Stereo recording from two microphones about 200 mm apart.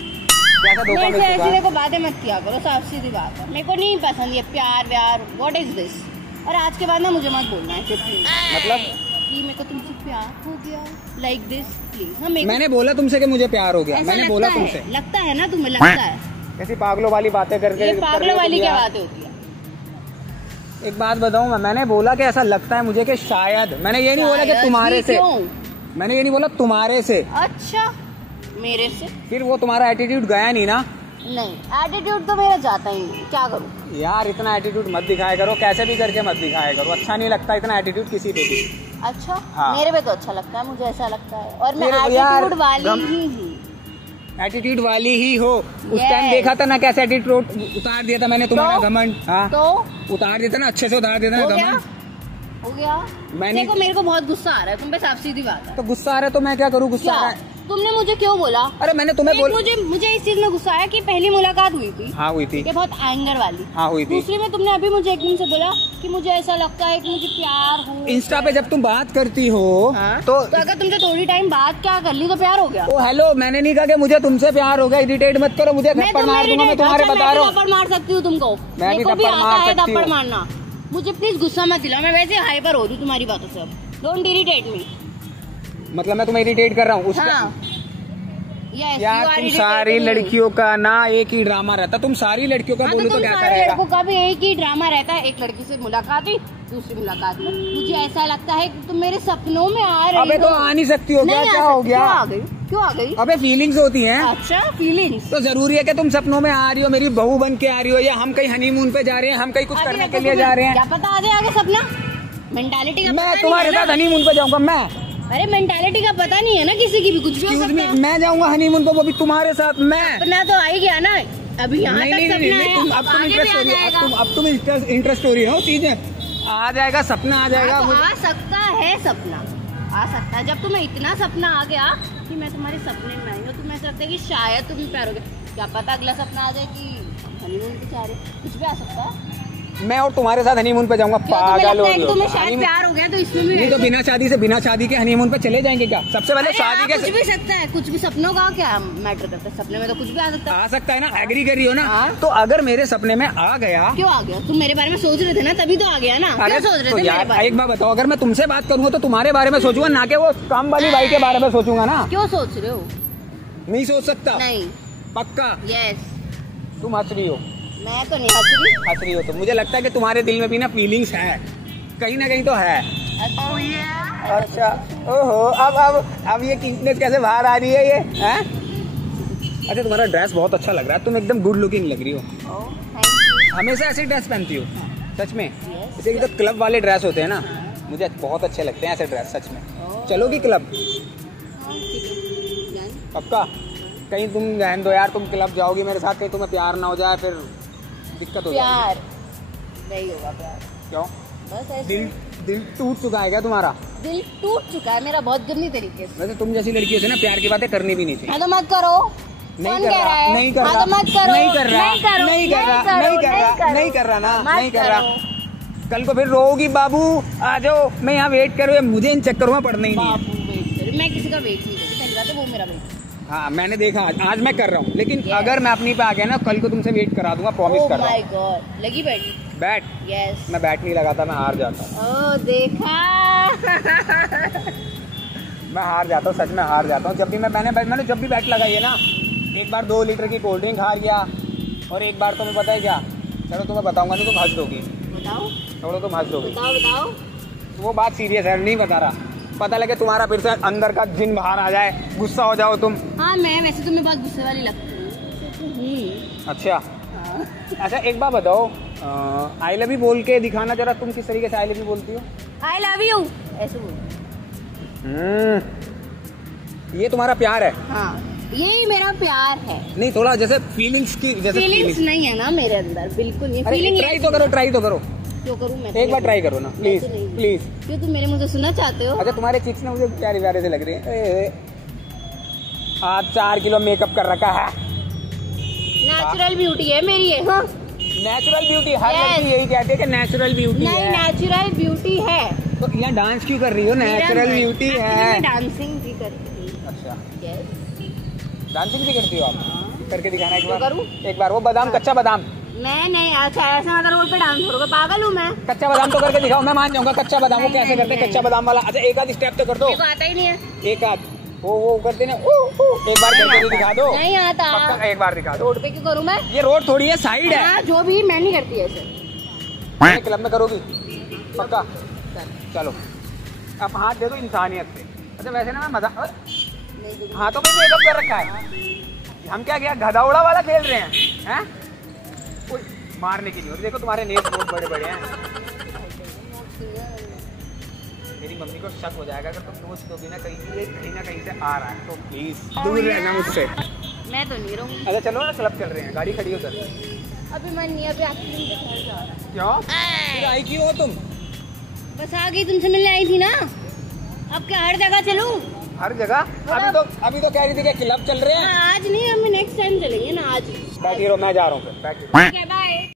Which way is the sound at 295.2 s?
40° right (ahead or behind).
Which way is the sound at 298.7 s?
20° left (ahead or behind).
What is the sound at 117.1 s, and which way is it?
Speech, 40° right (ahead or behind).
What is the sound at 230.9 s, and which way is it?
Speech, 15° right (ahead or behind).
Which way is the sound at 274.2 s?
20° right (ahead or behind).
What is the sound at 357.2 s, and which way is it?
Speech, 45° left (ahead or behind).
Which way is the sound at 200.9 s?
15° left (ahead or behind).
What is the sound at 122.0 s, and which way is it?
Speech, 50° right (ahead or behind).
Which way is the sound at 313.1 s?
Centre (ahead or behind).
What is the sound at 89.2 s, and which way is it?
Speech, 45° right (ahead or behind).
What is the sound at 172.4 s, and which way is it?
A man's voice, 5° right (ahead or behind).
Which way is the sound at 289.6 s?
15° left (ahead or behind).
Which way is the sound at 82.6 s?
35° left (ahead or behind).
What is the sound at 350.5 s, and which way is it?
Speech, 55° left (ahead or behind).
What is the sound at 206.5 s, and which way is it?
Speech, 35° right (ahead or behind).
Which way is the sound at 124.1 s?
30° right (ahead or behind).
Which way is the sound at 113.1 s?
20° right (ahead or behind).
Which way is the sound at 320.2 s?
20° left (ahead or behind).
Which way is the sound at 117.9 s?
25° right (ahead or behind).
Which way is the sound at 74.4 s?
25° left (ahead or behind).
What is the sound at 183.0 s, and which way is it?
Music, centre (ahead or behind).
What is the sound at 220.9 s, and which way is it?
Speech, 35° right (ahead or behind).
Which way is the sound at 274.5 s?
5° right (ahead or behind).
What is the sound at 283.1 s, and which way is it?
Speech, 15° left (ahead or behind).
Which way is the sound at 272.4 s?
20° right (ahead or behind).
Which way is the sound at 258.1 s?
15° right (ahead or behind).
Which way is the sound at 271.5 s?
35° right (ahead or behind).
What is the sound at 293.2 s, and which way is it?
Speech, 40° right (ahead or behind).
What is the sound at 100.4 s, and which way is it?
Speech, 15° right (ahead or behind).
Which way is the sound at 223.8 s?
30° right (ahead or behind).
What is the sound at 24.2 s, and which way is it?
Speech, 35° right (ahead or behind).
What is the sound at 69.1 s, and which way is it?
Speech, 20° right (ahead or behind).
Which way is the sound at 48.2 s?
30° right (ahead or behind).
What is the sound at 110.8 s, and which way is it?
A woman's voice, 30° right (ahead or behind).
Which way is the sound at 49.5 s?
40° right (ahead or behind).